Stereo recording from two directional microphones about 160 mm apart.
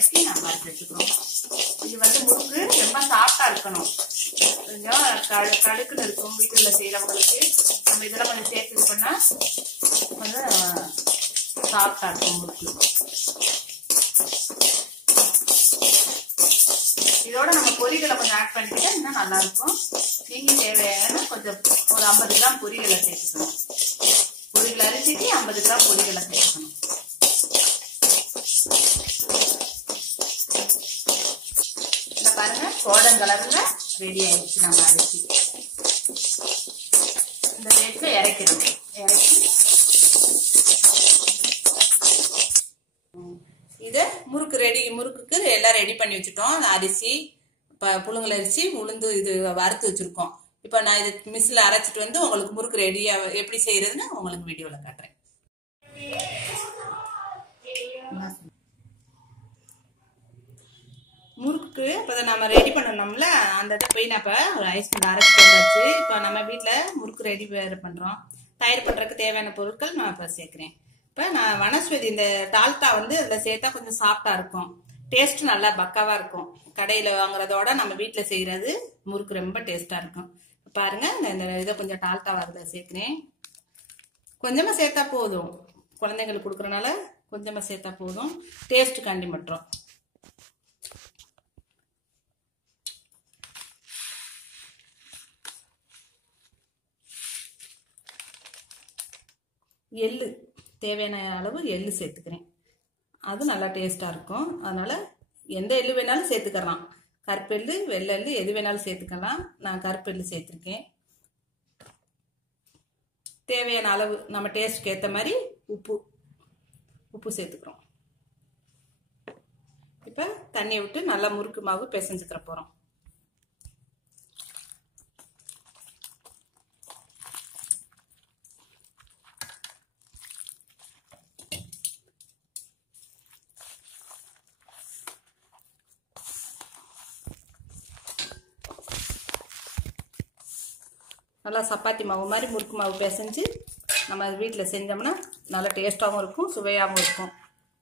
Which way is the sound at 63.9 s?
45° left (ahead or behind).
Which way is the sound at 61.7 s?
45° left (ahead or behind).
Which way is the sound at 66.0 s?
50° left (ahead or behind).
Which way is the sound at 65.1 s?
Centre (ahead or behind).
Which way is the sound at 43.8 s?
35° left (ahead or behind).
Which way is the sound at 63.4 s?
50° left (ahead or behind).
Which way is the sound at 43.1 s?
Centre (ahead or behind).